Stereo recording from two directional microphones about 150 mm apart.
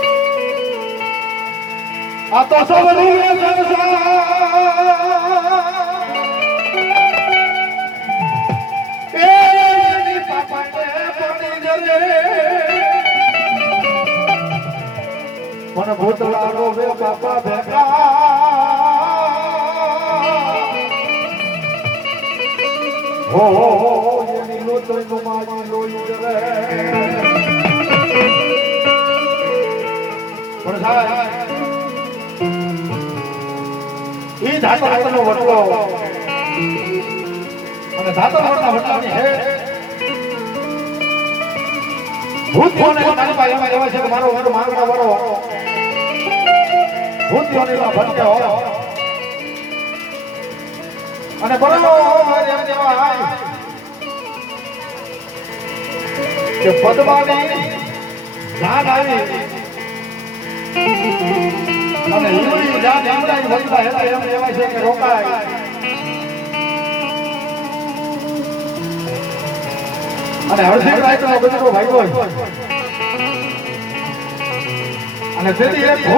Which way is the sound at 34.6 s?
30° right (ahead or behind).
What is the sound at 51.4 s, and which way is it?
Speech, 30° right (ahead or behind).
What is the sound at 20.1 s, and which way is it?
Music, 40° right (ahead or behind).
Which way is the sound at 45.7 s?
35° right (ahead or behind).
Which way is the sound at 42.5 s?
30° right (ahead or behind).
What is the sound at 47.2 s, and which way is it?
Speech, 35° right (ahead or behind).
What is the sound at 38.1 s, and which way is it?
Speech, 35° right (ahead or behind).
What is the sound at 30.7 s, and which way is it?
Music, 25° right (ahead or behind).